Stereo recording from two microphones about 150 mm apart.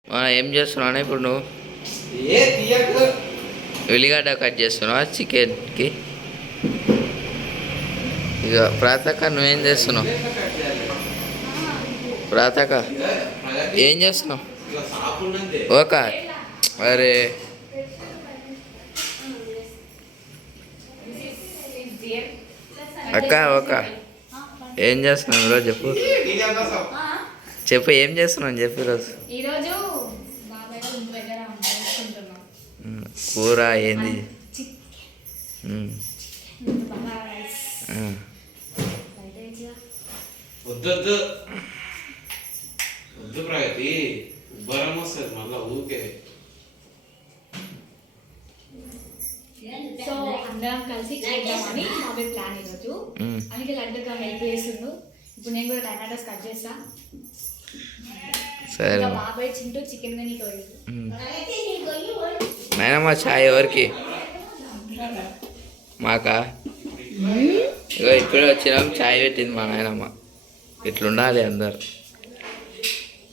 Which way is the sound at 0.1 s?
5° left (ahead or behind).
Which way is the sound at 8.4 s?
20° left (ahead or behind).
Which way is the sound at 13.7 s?
60° left (ahead or behind).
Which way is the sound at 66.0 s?
Centre (ahead or behind).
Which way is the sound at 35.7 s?
Centre (ahead or behind).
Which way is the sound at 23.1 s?
15° left (ahead or behind).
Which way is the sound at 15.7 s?
30° left (ahead or behind).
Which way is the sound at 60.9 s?
5° left (ahead or behind).